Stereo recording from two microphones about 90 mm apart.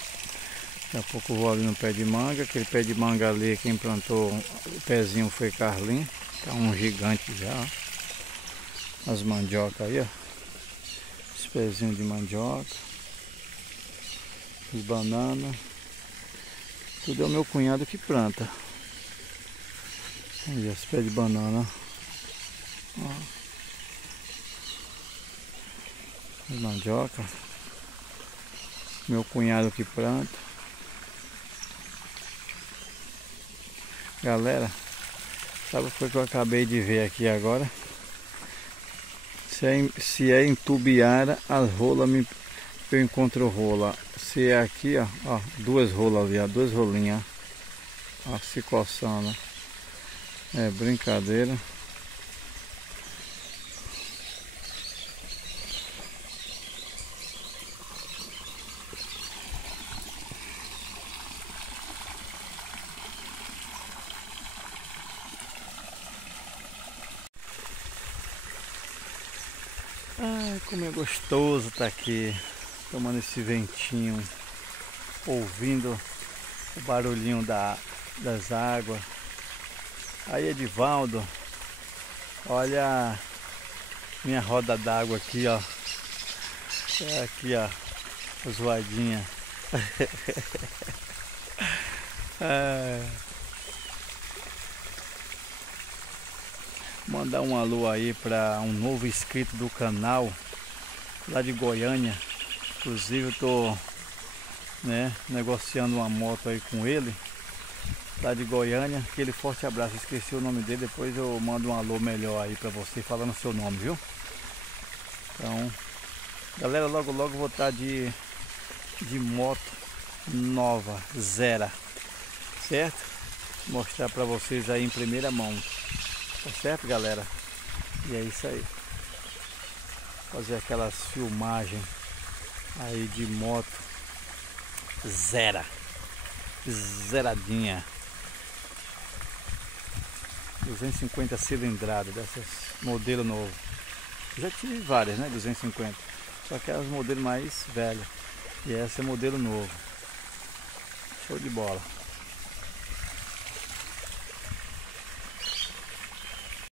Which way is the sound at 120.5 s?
25° right (ahead or behind).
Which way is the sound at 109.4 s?
25° right (ahead or behind).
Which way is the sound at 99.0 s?
5° right (ahead or behind).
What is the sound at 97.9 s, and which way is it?
Speech, centre (ahead or behind).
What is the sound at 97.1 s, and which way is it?
Speech, 20° right (ahead or behind).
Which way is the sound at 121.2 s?
5° right (ahead or behind).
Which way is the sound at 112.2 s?
25° right (ahead or behind).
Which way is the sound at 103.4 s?
10° right (ahead or behind).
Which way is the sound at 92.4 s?
10° right (ahead or behind).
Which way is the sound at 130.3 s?
25° right (ahead or behind).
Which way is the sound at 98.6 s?
25° right (ahead or behind).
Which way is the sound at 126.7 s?
20° right (ahead or behind).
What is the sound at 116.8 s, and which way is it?
Speech, 25° right (ahead or behind).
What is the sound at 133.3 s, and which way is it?
Speech, 40° right (ahead or behind).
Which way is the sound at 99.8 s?
15° right (ahead or behind).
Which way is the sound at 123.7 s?
30° right (ahead or behind).